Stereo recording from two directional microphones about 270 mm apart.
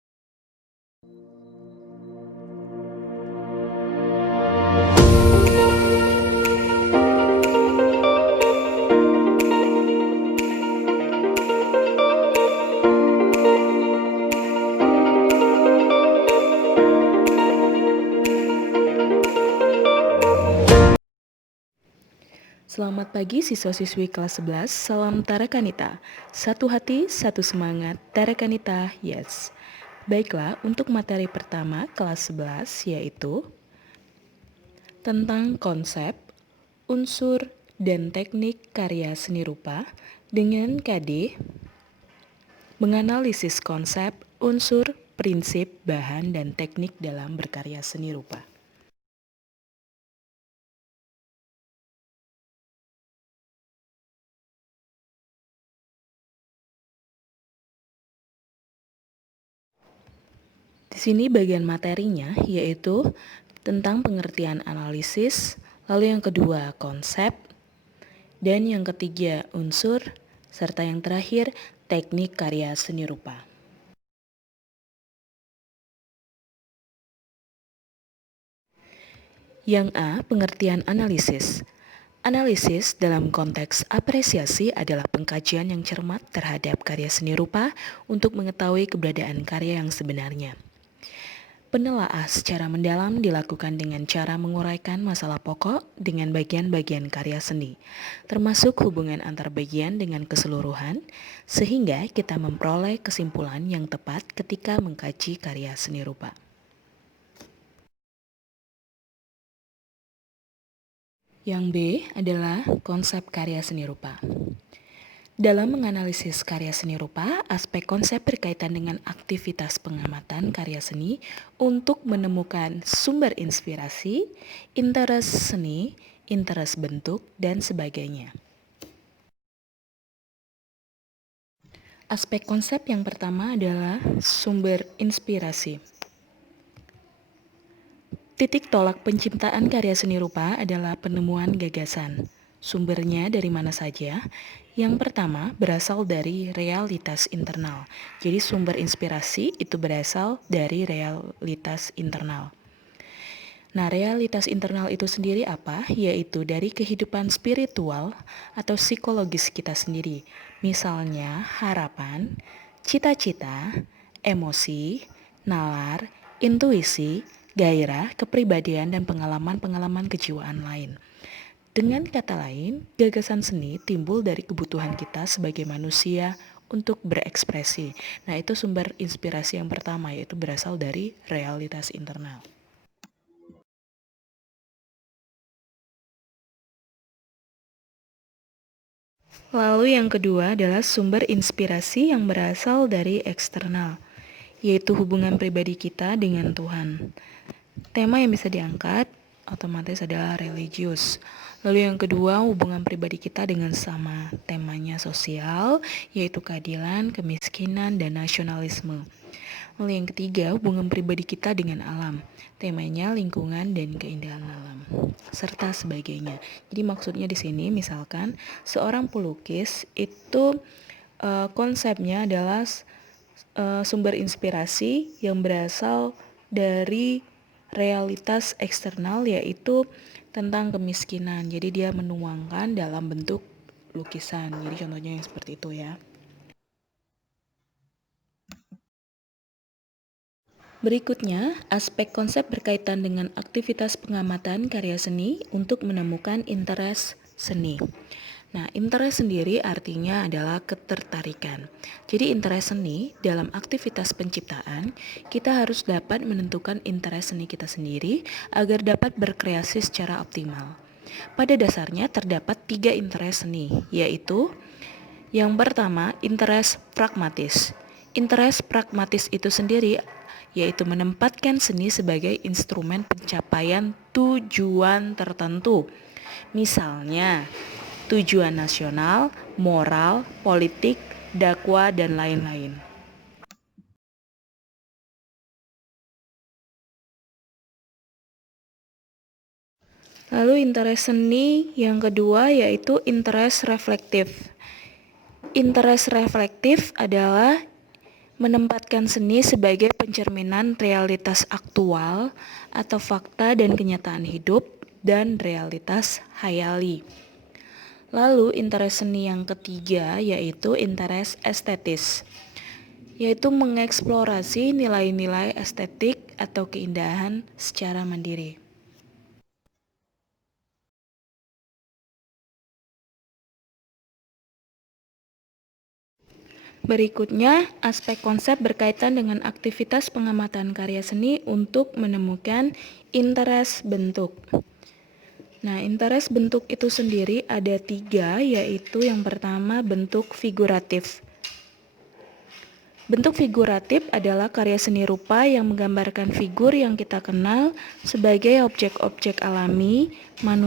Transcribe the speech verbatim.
Selamat pagi siswa-siswi kelas sebelas, salam Tara Kanita. Satu hati, satu semangat, Tara Kanita, yes. Baiklah, untuk materi pertama kelas sebelas yaitu tentang konsep, unsur, dan teknik karya seni rupa dengan K D menganalisis konsep, unsur, prinsip, bahan, dan teknik dalam berkarya seni rupa. Di sini bagian materinya yaitu tentang pengertian analisis, lalu yang kedua konsep, dan yang ketiga unsur, serta yang terakhir teknik karya seni rupa. Yang A, pengertian analisis. Analisis dalam konteks apresiasi adalah pengkajian yang cermat terhadap karya seni rupa untuk mengetahui keberadaan karya yang sebenarnya. Penelaah secara mendalam dilakukan dengan cara menguraikan masalah pokok dengan bagian-bagian karya seni, termasuk hubungan antar bagian dengan keseluruhan, sehingga kita memperoleh kesimpulan yang tepat ketika mengkaji karya seni rupa. Yang B adalah konsep karya seni rupa. Dalam menganalisis karya seni rupa, aspek konsep berkaitan dengan aktivitas pengamatan karya seni untuk menemukan sumber inspirasi, interest seni, interest bentuk, dan sebagainya. Aspek konsep yang pertama adalah sumber inspirasi. Titik tolak penciptaan karya seni rupa adalah penemuan gagasan. Sumbernya dari mana saja? Yang pertama berasal dari realitas internal. Jadi sumber inspirasi itu berasal dari realitas internal. Nah, realitas internal itu sendiri apa? Yaitu dari kehidupan spiritual atau psikologis kita sendiri. Misalnya harapan, cita-cita, emosi, nalar, intuisi, gairah, kepribadian, dan pengalaman-pengalaman kejiwaan lain. Dengan kata lain, gagasan seni timbul dari kebutuhan kita sebagai manusia untuk berekspresi. Nah, itu sumber inspirasi yang pertama, yaitu berasal dari realitas internal. Lalu yang kedua adalah sumber inspirasi yang berasal dari eksternal, yaitu hubungan pribadi kita dengan Tuhan. Tema yang bisa diangkat otomatis adalah religius. Lalu yang kedua, hubungan pribadi kita dengan sesama. Temanya sosial, yaitu keadilan, kemiskinan, dan nasionalisme. Lalu yang ketiga, hubungan pribadi kita dengan alam. Temanya lingkungan dan keindahan alam, serta sebagainya. Jadi maksudnya di sini misalkan seorang pelukis itu uh, konsepnya adalah uh, sumber inspirasi yang berasal dari realitas eksternal, yaitu tentang kemiskinan. Jadi dia menuangkan dalam bentuk lukisan. Jadi contohnya yang seperti itu ya. Berikutnya, aspek konsep berkaitan dengan aktivitas pengamatan karya seni untuk menemukan interest seni. Nah, interest sendiri artinya adalah ketertarikan. Jadi interest seni dalam aktivitas penciptaan, kita harus dapat menentukan interest seni kita sendiri agar dapat berkreasi secara optimal. Pada dasarnya terdapat tiga interest seni, yaitu yang pertama, interest pragmatis. Interest pragmatis itu sendiri yaitu menempatkan seni sebagai instrumen pencapaian tujuan tertentu. Misalnya, tujuan nasional, moral, politik, dakwah, dan lain-lain. Lalu interest seni yang kedua yaitu interest reflektif. Interest reflektif adalah menempatkan seni sebagai pencerminan realitas aktual atau fakta dan kenyataan hidup dan realitas hayali. Lalu interest seni yang ketiga yaitu interest estetis, yaitu mengeksplorasi nilai-nilai estetik atau keindahan secara mandiri. Berikutnya, aspek konsep berkaitan dengan aktivitas pengamatan karya seni untuk menemukan interest bentuk. Nah, interest bentuk itu sendiri ada tiga, yaitu yang pertama bentuk figuratif. Bentuk figuratif adalah karya seni rupa yang menggambarkan figur yang kita kenal sebagai objek-objek alami, manusia,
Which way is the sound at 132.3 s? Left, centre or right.
Centre.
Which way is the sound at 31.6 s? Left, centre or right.
Right.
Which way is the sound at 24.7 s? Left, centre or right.
Right.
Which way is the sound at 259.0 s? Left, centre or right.
Right.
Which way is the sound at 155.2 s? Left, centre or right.
Right.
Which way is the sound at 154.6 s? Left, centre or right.
Right.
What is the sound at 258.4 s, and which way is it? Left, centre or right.
Speech, right.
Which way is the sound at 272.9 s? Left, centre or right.
Right.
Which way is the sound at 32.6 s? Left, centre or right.
Right.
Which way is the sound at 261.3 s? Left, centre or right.
Right.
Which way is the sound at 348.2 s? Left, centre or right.
Right.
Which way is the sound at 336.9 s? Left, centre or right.
Right.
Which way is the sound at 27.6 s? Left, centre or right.
Right.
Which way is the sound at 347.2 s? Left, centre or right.
Right.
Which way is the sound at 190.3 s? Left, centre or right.
Right.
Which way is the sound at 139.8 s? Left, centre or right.
Right.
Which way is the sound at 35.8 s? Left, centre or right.
Centre.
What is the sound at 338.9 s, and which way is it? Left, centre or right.
Speech, right.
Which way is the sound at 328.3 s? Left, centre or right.
Right.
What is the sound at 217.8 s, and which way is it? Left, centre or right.
Speech, right.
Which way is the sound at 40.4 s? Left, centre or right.
Right.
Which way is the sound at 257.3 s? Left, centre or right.
Right.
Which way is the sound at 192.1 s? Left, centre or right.
Right.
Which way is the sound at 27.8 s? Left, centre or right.
Right.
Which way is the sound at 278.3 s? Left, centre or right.
Right.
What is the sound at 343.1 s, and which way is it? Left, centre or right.
A woman's voice, right.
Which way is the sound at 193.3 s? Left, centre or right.
Right.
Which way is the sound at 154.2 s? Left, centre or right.
Right.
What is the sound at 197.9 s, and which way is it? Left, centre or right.
Speech, right.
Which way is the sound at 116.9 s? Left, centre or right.
Centre.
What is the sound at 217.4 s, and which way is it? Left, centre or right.
Speech, right.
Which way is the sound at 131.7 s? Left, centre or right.
Centre.